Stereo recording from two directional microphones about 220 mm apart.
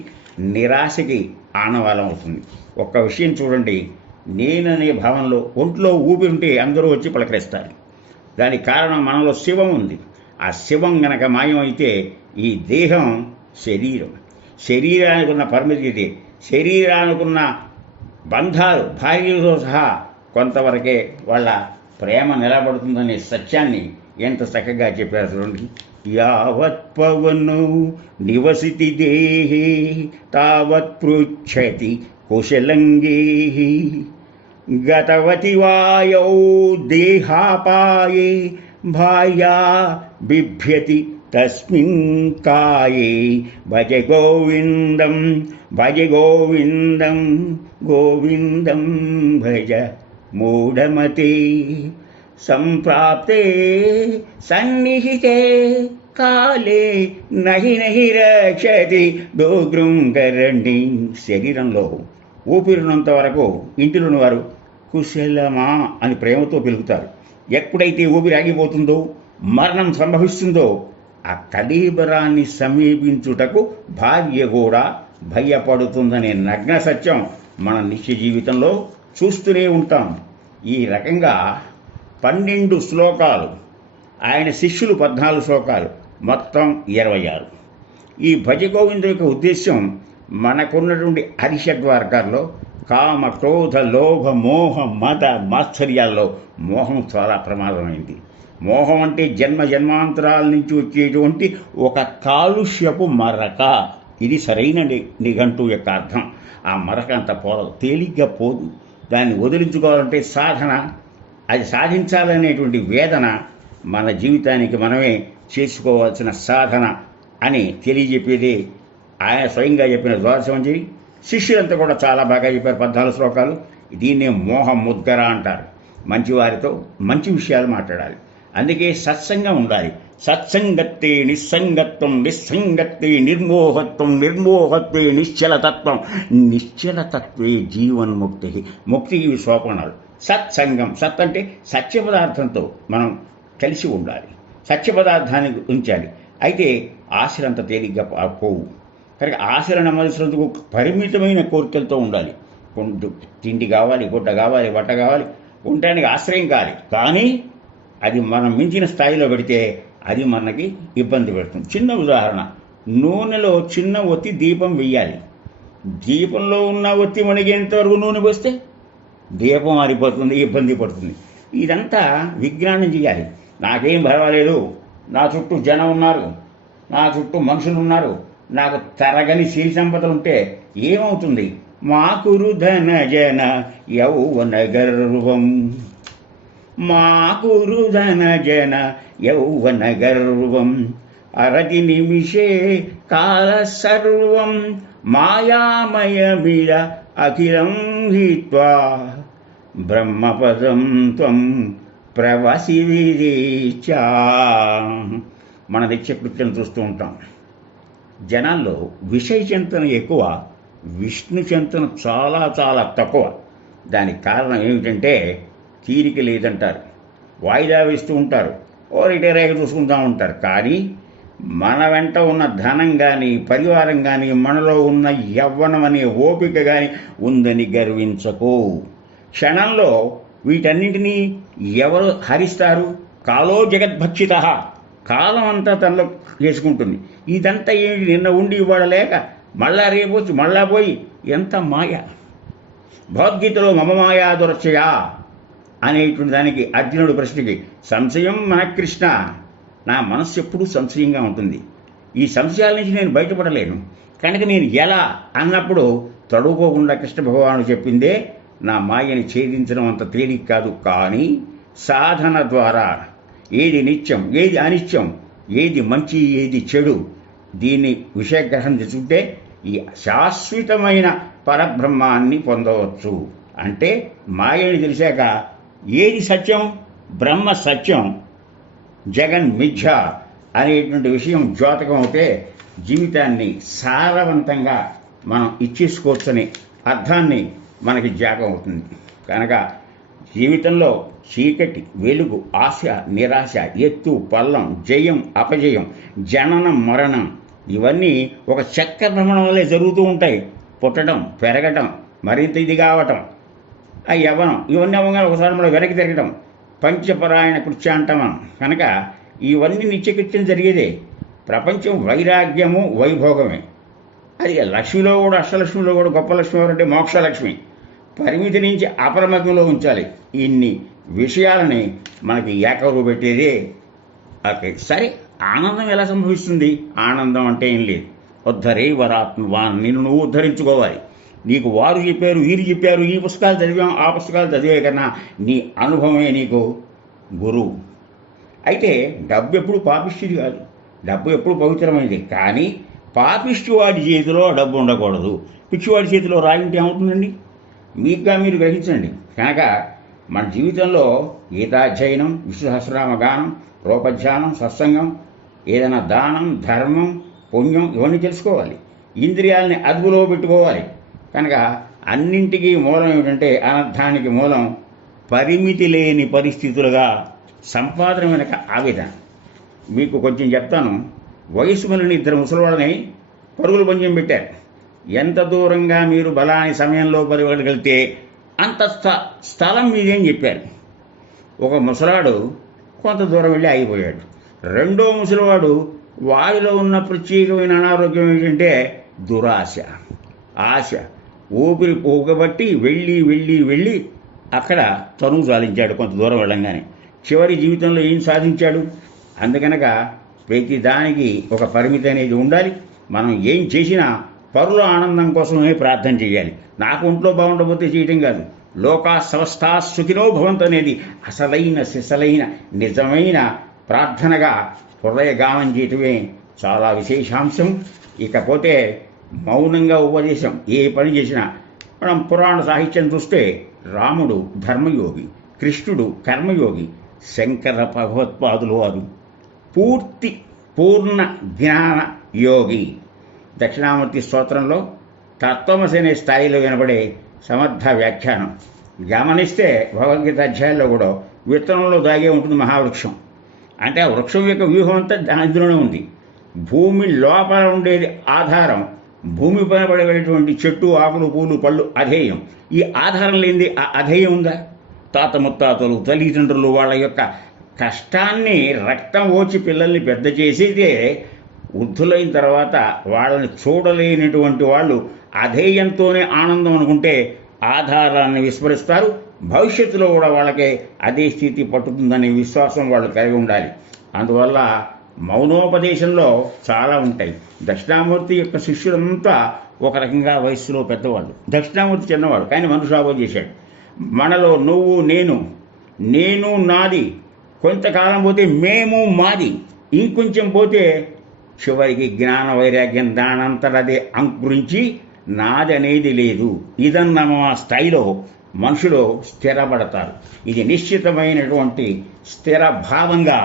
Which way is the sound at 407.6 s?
55° right (ahead or behind).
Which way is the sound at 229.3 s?
45° right (ahead or behind).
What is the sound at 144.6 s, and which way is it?
A man's voice, 40° right (ahead or behind).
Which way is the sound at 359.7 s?
55° right (ahead or behind).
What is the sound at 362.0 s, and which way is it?
A man's voice, 50° right (ahead or behind).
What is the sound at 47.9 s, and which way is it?
Mantra, 45° right (ahead or behind).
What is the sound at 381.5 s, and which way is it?
A man's voice, 55° right (ahead or behind).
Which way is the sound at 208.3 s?
50° right (ahead or behind).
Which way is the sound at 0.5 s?
50° right (ahead or behind).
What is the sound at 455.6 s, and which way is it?
Speech, 45° right (ahead or behind).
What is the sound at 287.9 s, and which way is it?
Speech, 60° right (ahead or behind).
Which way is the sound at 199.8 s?
50° right (ahead or behind).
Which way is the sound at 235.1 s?
50° right (ahead or behind).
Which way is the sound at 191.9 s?
50° right (ahead or behind).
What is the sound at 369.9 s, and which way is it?
A man's voice, 55° right (ahead or behind).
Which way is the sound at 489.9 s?
55° right (ahead or behind).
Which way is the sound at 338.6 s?
50° right (ahead or behind).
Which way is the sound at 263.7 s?
50° right (ahead or behind).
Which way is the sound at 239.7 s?
50° right (ahead or behind).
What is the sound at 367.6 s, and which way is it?
A man's voice, 50° right (ahead or behind).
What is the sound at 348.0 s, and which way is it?
A man's voice, 55° right (ahead or behind).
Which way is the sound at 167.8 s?
30° right (ahead or behind).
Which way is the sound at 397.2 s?
55° right (ahead or behind).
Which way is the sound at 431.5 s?
55° right (ahead or behind).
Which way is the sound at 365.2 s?
45° right (ahead or behind).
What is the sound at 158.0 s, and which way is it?
A man's voice, 35° right (ahead or behind).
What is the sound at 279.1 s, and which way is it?
Speech, 40° right (ahead or behind).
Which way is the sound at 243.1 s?
50° right (ahead or behind).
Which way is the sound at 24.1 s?
50° right (ahead or behind).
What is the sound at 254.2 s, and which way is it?
Speech, 40° right (ahead or behind).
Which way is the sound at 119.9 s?
45° right (ahead or behind).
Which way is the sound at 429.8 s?
55° right (ahead or behind).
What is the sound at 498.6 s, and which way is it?
Speech, 60° right (ahead or behind).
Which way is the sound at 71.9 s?
50° right (ahead or behind).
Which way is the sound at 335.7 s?
50° right (ahead or behind).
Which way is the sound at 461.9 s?
55° right (ahead or behind).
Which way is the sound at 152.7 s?
40° right (ahead or behind).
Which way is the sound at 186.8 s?
45° right (ahead or behind).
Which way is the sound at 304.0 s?
55° right (ahead or behind).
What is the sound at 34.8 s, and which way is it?
Speech, 45° right (ahead or behind).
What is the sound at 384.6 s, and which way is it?
A man's voice, 55° right (ahead or behind).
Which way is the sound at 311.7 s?
60° right (ahead or behind).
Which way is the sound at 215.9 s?
50° right (ahead or behind).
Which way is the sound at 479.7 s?
50° right (ahead or behind).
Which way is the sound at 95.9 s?
40° right (ahead or behind).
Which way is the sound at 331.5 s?
45° right (ahead or behind).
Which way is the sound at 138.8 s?
35° right (ahead or behind).